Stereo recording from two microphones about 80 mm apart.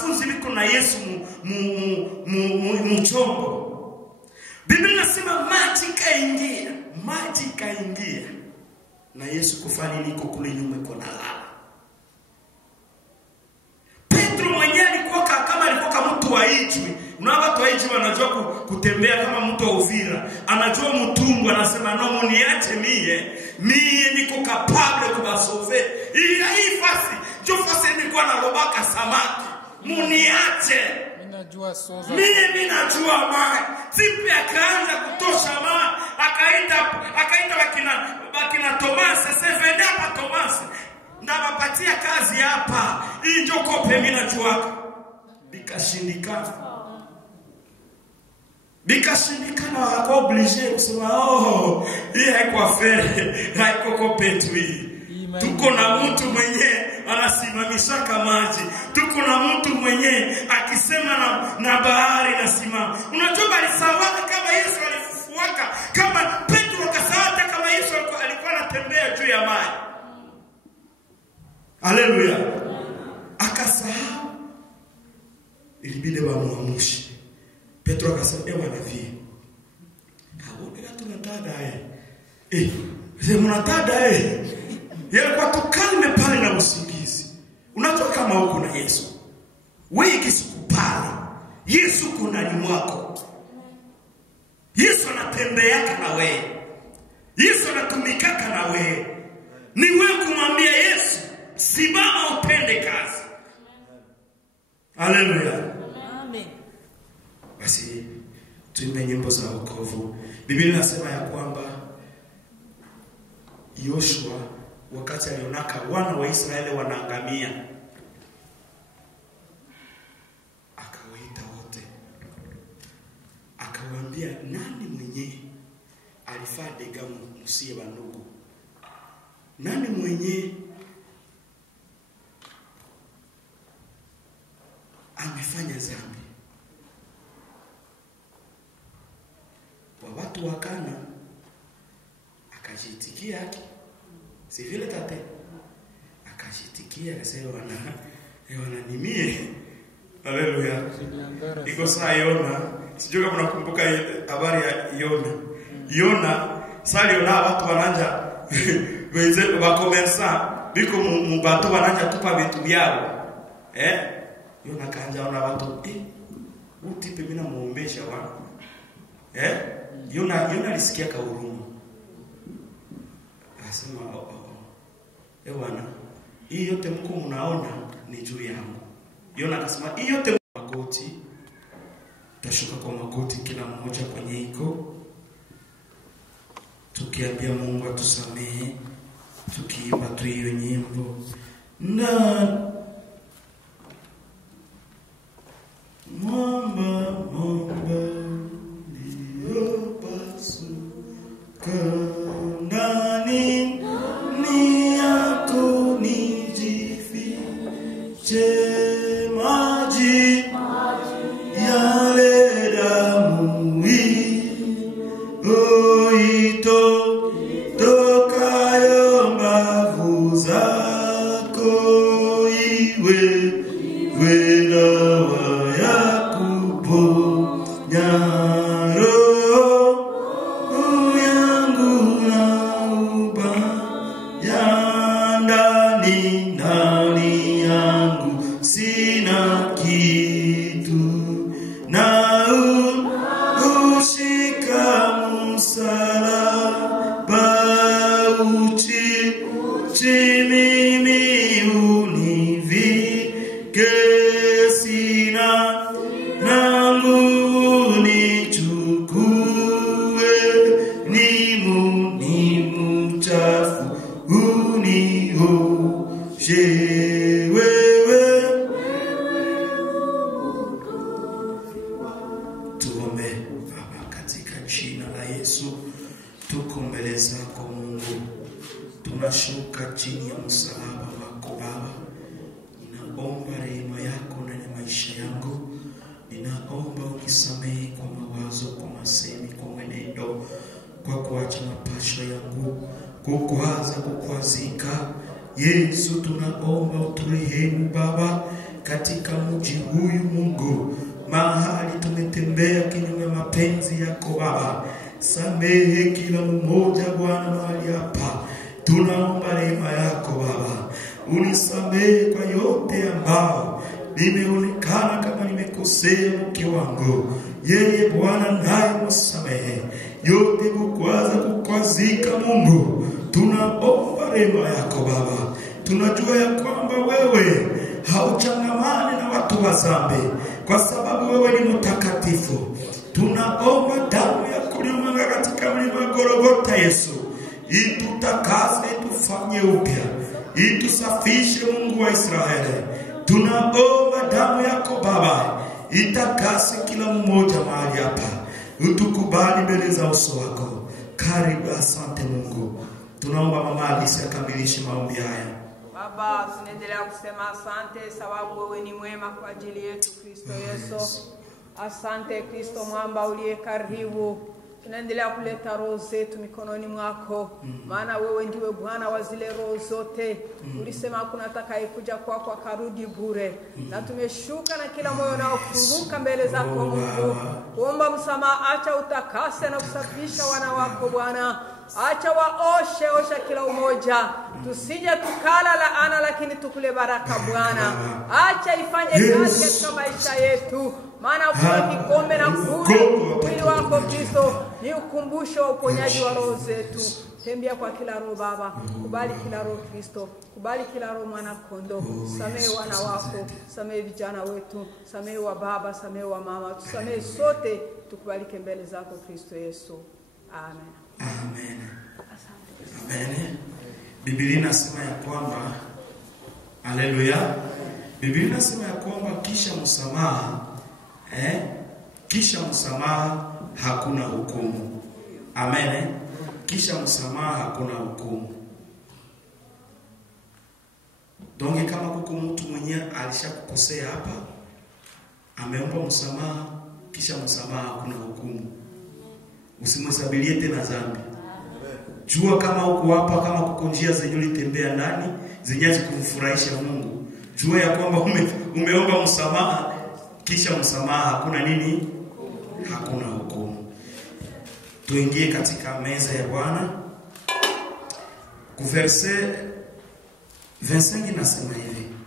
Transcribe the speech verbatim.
Funzi biko na Yesu mu mu mu mu chombo. Biblia inasema maji kaingia, maji kaingia. Na Yesu kufanya niko kule nyuma iko na lala. Petro mwenyewe alikuwa kama alikuwa kama mtu wa Ijwi. Unaona watu wa Ijwi wanajua kutembea kama mtu wa Uvira. Anajua mtungu anasema no muniache mie. Mie niko capable kubasove. Hii haifasi. Jo fasi nilikuwa na robaka samaki. Muniache. Ninajua soza. Mie ninajua maji. Tipi akaanza kutosha maji. Akaita akaita wakina wakina Thomas, sevenda hapa Thomas. Ndawapatia kazi hapa. Hii ndio kope mimi najua. Bikashindikana. Bikashindikana wako obligé kusema oh, hii haiko affaire, haiko kope tu hii. Tuko na mtu mwenye anasimamisha maji. Tuko na mtu mwenye akisema na, na bahari inasimama. Unajua balisawaka kama Yesu alifufuaka, kama Petro akasawata kama Yesu alikuwa anatembea juu ya maji. Haleluya. Akasahau. Ilibidi bamuamshe. Petro akasema ewa nabii. Kabona tunatada eh. Eh, sema tunatada eh. Yeye kwa tukalme pale na usingizi. Unajua kama huko na Yesu. Wewe kisikupale. Yesu kuna ni mwako. Yesu anatembea na wewe. Yesu anatumika na wewe. Ni wewe kumwambia Yesu, simama upende kazi. Haleluya. Amen. Basi tuimbe nyimbo za wokovu. Biblia inasema ya kwamba Yoshua wakati alionaka wana wa Israeli wanaangamia, akawaita wote, akawaambia nani mwenye alifaa dega musie bandugu, nani mwenye amefanya zambi. Kwa watu wakana akajitikia haki. Si vile tate akajitikia akasema wana wananimie. Haleluya. Iko saa Yona, sijui kama unakumbuka habari ya Yona. Yona sali Yona watu wananja wenze wakomersa biko mubato wananja tupa vitu vyao. Eh? Yona kaanja ona watu eh utipe mimi na muombesha wana. Eh? Yona Yona alisikia kahuruma. Akasema oh, oh, oh. Eh bwana, hii yote mko mnaona ni juu yangu. Yona akasema hii yote magoti. Tashuka kwa magoti kila mmoja kwenye iko. Tukiambia Mungu atusamehe, tukiimba tu hiyo nyimbo. Na Mwamba mwamba ndio pasuka ndani ni yako nijifiche maji yale damu oito tokayo mbavu zako iwe wewe Nyaro uyangu na uba ya ndani ndani yangu sina kitu, na ushika msalaba uchi uchi mimi univike, sina na nguvu nichukue, nimu nimu chafu unioshe wewe. Tuombe. Baba, katika jina la Yesu tuko mbele zako Mungu, tunashuka chini ya msalaba wako Baba. Ninaomba rehema yako ndani ya maisha yangu. Ninaomba unisamehe kwa mawazo, kwa masemi, kwa mwenendo, kwa kuacha mapasho yangu, kukwaza, kukwazika. Yesu, tunaomba uturehemu Baba, katika mji huyu Mungu, mahali tumetembea kinyume mapenzi yako Baba. Samehe kila mmoja Bwana mahali hapa. Tunaomba rehema yako Baba. Unisamehe kwa yote ambao nimeonekana kama nimekosea mke wangu. Yeye Bwana naye msamehe. Yote kukwaza, kukwazika Mungu, tunaomba rehema yako Baba. Tunajua ya kwamba wewe hauchangamani na watu wa dhambi, kwa sababu wewe ni mtakatifu. Tunaomba damu ya kulimwaga katika mlima Golgotha Yesu, itutakase, itufanye upya, itusafishe Mungu wa Israeli. Tunaomba damu yako Baba itakase kila mmoja mahali hapa. Utukubali mbele za uso wako. Karibu, asante Mungu. Tunaomba mama Alisa akamilishe maombi haya. Baba, tunaendelea kusema asante sababu wewe ni mwema kwa ajili yetu Kristo Yesu. Asante Kristo mwamba uliye karibu. Tunaendelea kuleta roho zetu mikononi mwako, maana wewe ndiwe Bwana wa zile roho zote. Ulisema hakuna atakayekuja kwako akarudi bure. Na tumeshuka na kila moyo unaofunguka mbele zako Mungu, kuomba msamaha. Acha utakase na kusafisha wana wako Bwana. Acha waoshe osha kila umoja, tusije tukala laana lakini tukule baraka Bwana. Acha ifanye kazi katika maisha yetu, maana kwa kikombe na kule mwili wako Kristo ni ukumbusho wa uponyaji wa roho zetu. Tembea kwa kila roho Baba, kubali kila roho Kristo, kubali kila roho mwana kondo. Samehe wana wako, samehe vijana wetu, samehe wa baba, samehe wa mama, tusamehe sote, tukubalike mbele zako Kristo Yesu. Amen. Amen. Amen. Biblia inasema ya kwamba, haleluya. Biblia inasema ya kwamba kisha msamaha, eh? Kisha msamaha hakuna hukumu. Amen. Kisha msamaha hakuna hukumu. Donge kama kuko mtu mwenye alishakukosea hapa, ameomba msamaha, kisha msamaha hakuna hukumu, usimhesabilie tena dhambi. Jua kama uko hapa, kama kuko njia zenye ulitembea ndani zenye zikumfurahisha Mungu, jua ya kwamba ume, umeomba msamaha, kisha msamaha hakuna nini? Hakuna hukumu. Tuingie katika meza ya Bwana. Verse vingt-cinq inasema hivi.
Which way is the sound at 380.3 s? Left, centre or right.
Centre.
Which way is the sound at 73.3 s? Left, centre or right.
Left.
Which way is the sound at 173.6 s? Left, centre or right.
Left.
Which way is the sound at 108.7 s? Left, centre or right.
Left.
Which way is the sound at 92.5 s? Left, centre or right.
Left.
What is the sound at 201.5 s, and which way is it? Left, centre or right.
Mantra, left.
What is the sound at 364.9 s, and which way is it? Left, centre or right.
A man's voice, centre.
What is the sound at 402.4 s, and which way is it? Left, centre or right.
A man's voice, left.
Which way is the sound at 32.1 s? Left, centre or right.
Left.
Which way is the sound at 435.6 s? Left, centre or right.
Left.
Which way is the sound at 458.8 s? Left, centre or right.
Left.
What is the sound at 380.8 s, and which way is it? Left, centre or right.
A man's voice, centre.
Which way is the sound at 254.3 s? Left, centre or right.
Left.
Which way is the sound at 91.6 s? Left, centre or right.
Left.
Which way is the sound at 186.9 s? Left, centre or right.
Left.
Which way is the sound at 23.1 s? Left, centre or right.
Left.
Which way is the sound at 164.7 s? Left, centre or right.
Left.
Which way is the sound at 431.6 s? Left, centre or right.
Left.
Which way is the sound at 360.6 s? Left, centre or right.
Left.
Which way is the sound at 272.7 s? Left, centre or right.
Left.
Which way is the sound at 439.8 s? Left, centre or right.
Left.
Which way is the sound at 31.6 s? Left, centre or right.
Left.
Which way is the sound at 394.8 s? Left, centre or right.
Centre.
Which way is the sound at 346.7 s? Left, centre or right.
Left.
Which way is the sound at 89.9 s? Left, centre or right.
Left.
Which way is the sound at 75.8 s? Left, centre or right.
Left.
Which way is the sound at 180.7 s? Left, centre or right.
Left.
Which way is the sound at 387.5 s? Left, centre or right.
Centre.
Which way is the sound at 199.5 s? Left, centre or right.
Left.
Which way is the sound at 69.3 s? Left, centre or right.
Left.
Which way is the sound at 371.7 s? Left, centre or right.
Centre.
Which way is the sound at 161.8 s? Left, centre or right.
Left.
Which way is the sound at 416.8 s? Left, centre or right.
Left.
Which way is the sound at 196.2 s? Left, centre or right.
Left.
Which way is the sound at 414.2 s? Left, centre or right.
Left.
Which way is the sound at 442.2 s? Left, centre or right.
Left.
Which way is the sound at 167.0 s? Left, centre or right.
Left.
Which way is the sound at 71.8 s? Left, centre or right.
Left.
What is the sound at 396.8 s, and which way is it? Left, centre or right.
A man's voice, left.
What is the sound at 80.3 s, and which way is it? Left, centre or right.
Speech, left.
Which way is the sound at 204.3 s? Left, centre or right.
Left.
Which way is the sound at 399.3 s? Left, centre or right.
Left.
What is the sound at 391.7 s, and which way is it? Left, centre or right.
A man's voice, centre.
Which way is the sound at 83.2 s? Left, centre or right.
Left.